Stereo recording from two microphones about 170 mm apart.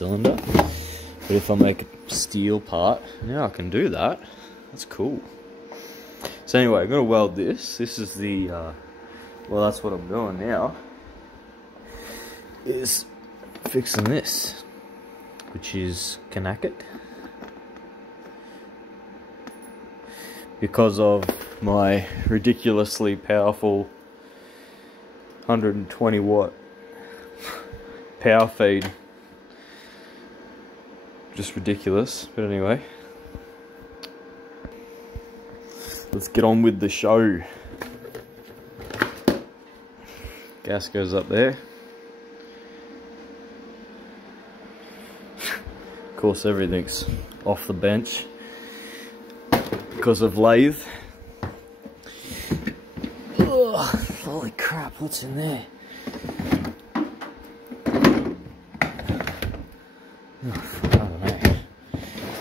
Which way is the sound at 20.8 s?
10° right (ahead or behind).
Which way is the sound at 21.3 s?
15° left (ahead or behind).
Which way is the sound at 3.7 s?
5° right (ahead or behind).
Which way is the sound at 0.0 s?
35° right (ahead or behind).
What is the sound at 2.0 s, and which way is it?
Speech, 20° right (ahead or behind).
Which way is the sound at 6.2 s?
10° right (ahead or behind).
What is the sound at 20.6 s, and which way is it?
Speech, 10° right (ahead or behind).